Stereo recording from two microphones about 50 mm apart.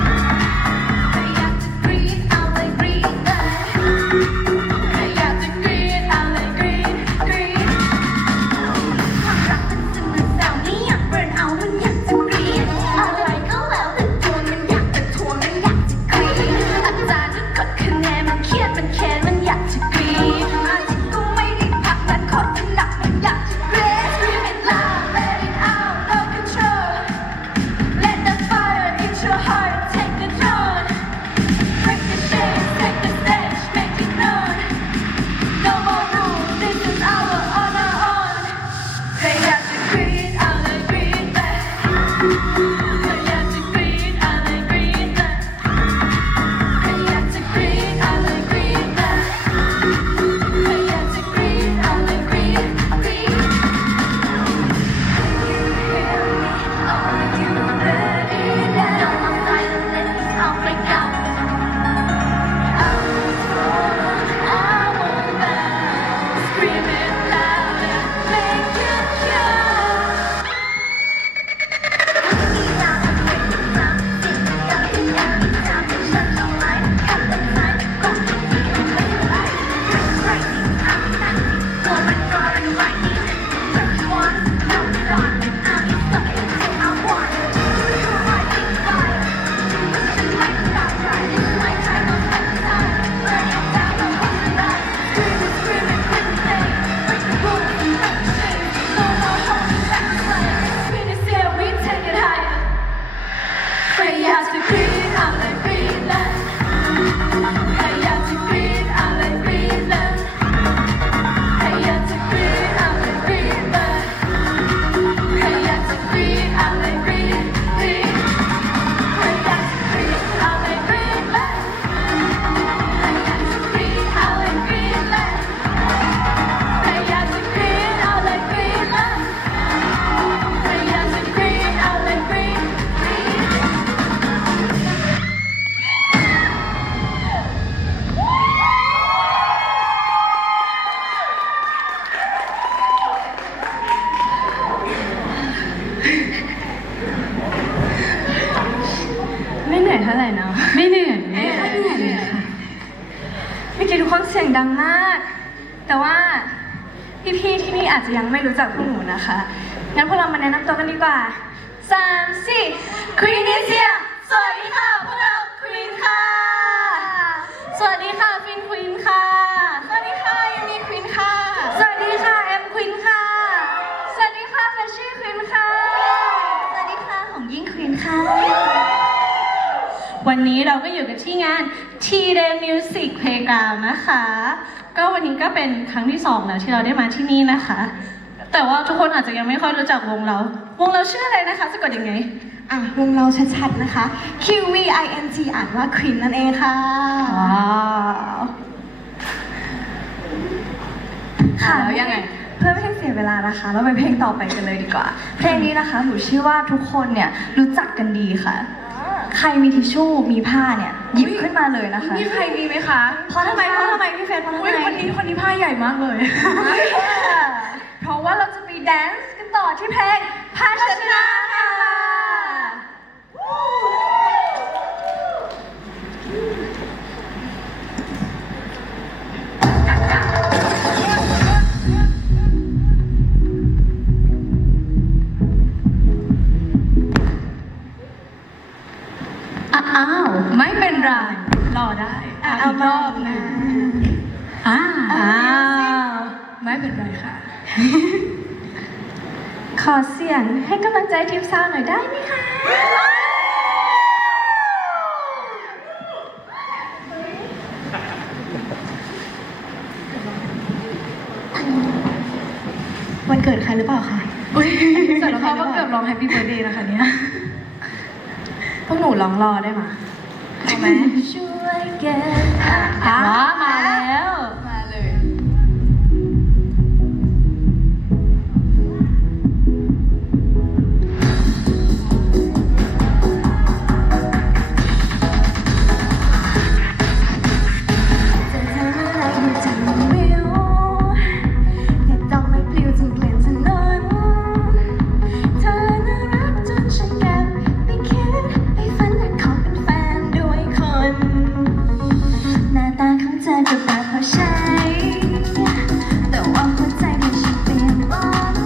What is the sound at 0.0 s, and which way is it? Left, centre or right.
Music, right.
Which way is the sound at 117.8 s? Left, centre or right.
Right.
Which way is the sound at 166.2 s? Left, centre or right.
Right.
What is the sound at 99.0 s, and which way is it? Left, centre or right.
Music, right.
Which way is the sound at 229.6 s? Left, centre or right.
Right.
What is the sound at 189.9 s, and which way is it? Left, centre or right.
A woman's voice, right.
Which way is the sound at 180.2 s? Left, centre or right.
Right.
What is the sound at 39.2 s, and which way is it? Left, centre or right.
Music, right.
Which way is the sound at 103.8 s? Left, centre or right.
Right.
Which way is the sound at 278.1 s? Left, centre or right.
Right.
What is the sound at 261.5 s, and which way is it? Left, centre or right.
Train, right.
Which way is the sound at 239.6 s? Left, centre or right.
Right.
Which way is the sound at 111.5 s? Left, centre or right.
Right.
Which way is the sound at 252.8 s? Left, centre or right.
Right.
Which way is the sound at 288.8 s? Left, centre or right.
Right.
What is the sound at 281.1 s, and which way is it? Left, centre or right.
Music, right.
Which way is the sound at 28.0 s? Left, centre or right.
Right.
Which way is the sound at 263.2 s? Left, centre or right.
Right.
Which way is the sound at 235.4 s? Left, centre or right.
Right.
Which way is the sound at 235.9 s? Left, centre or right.
Right.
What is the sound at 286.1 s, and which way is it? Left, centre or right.
Music, right.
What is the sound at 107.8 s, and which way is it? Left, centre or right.
Music, right.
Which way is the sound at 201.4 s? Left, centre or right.
Right.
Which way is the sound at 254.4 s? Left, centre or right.
Right.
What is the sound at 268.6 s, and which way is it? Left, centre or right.
A woman's voice, right.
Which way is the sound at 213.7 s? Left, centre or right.
Right.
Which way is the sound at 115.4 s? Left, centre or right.
Right.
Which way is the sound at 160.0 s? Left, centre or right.
Right.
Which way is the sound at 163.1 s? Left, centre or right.
Right.